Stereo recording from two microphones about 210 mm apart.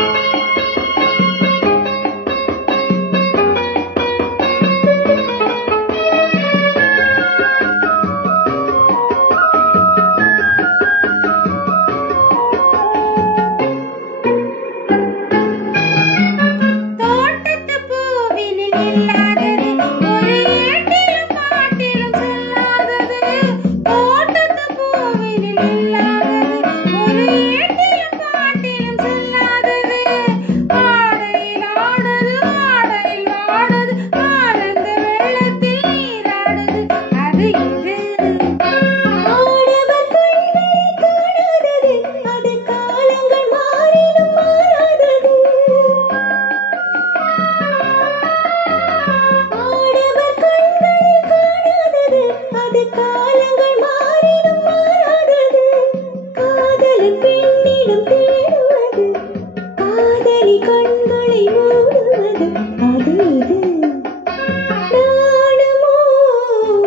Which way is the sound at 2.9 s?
55° left (ahead or behind).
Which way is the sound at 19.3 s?
50° left (ahead or behind).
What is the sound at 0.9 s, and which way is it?
Music, 55° left (ahead or behind).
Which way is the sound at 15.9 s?
50° left (ahead or behind).